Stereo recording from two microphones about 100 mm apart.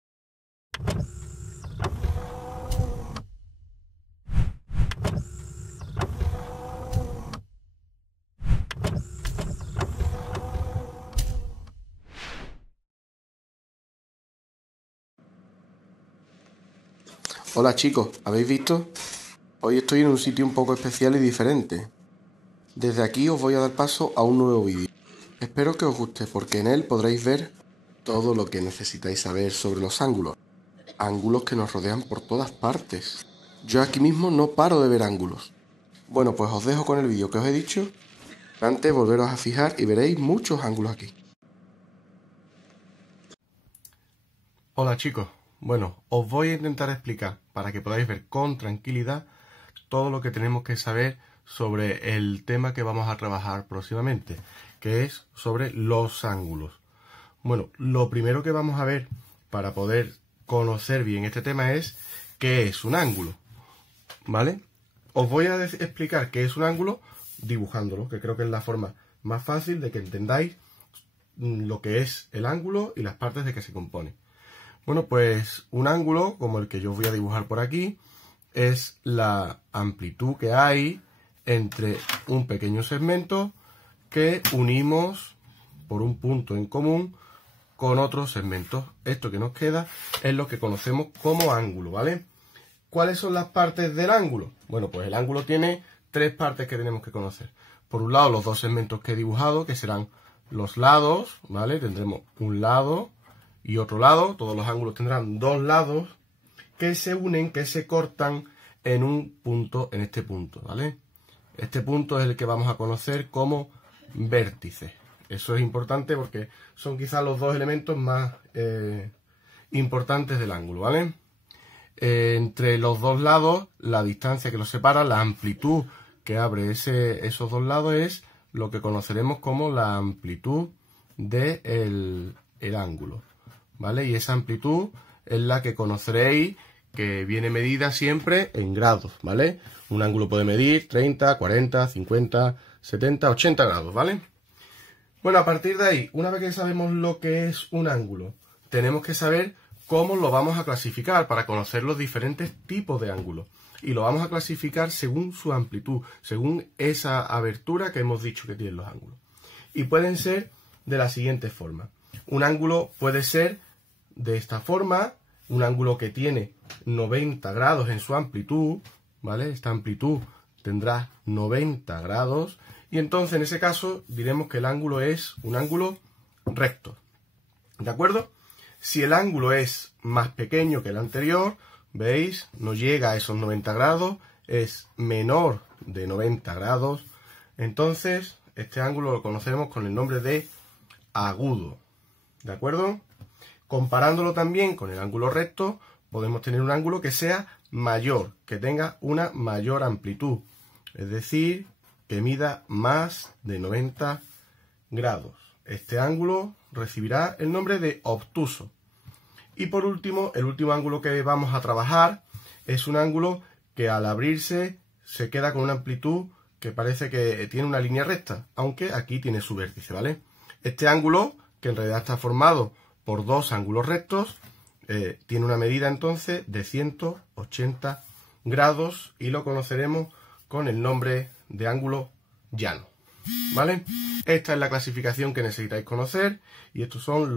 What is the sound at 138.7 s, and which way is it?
Speech, 45° right (ahead or behind).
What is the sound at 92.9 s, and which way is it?
Speech, 45° left (ahead or behind).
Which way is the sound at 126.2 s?
25° left (ahead or behind).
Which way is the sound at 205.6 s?
30° left (ahead or behind).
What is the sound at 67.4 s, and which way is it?
Speech, 35° left (ahead or behind).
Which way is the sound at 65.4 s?
15° left (ahead or behind).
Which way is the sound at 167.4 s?
30° left (ahead or behind).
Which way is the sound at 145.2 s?
25° left (ahead or behind).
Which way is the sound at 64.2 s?
30° right (ahead or behind).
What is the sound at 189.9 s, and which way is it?
Speech, 15° left (ahead or behind).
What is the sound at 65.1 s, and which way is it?
Speech, centre (ahead or behind).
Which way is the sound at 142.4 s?
60° right (ahead or behind).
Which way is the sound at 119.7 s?
30° left (ahead or behind).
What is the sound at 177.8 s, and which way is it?
Speech, 25° left (ahead or behind).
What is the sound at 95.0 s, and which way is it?
Speech, 40° left (ahead or behind).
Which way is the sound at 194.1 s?
25° left (ahead or behind).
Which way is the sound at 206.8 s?
15° left (ahead or behind).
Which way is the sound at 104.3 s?
10° left (ahead or behind).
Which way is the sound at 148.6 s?
40° left (ahead or behind).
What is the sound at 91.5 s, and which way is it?
Speech, 30° left (ahead or behind).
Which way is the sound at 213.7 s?
15° left (ahead or behind).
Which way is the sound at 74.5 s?
30° left (ahead or behind).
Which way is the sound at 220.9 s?
25° left (ahead or behind).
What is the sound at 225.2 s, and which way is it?
Speech, 20° left (ahead or behind).